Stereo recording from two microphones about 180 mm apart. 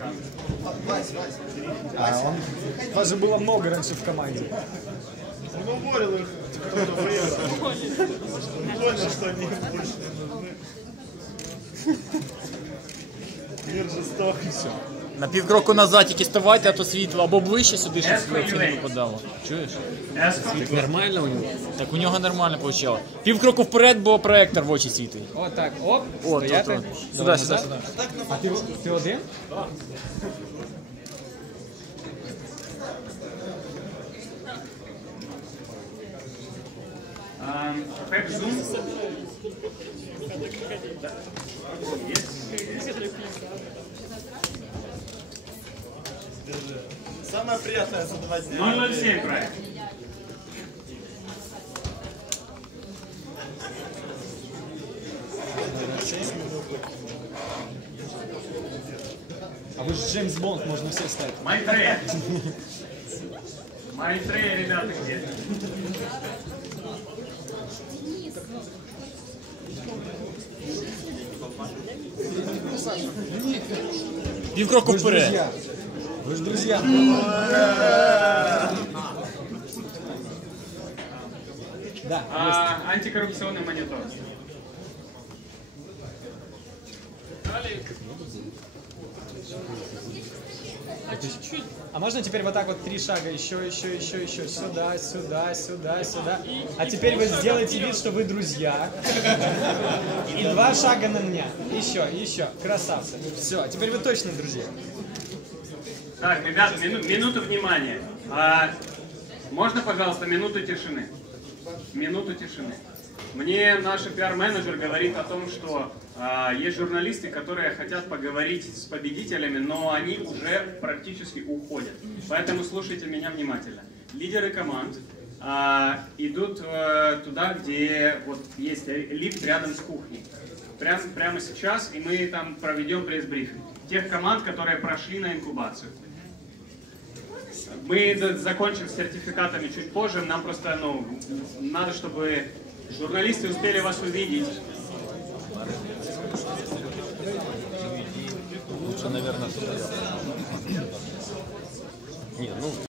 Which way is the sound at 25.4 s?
60° right (ahead or behind).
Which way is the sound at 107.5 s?
20° left (ahead or behind).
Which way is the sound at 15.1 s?
15° right (ahead or behind).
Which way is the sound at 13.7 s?
55° right (ahead or behind).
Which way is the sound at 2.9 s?
50° right (ahead or behind).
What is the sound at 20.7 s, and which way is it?
Speech, 65° right (ahead or behind).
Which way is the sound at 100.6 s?
55° right (ahead or behind).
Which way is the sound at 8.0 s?
40° right (ahead or behind).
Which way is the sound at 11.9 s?
55° right (ahead or behind).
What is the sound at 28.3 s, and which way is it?
A man's voice, 35° right (ahead or behind).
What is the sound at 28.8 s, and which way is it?
Speech, 50° right (ahead or behind).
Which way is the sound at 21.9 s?
35° right (ahead or behind).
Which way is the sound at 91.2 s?
60° right (ahead or behind).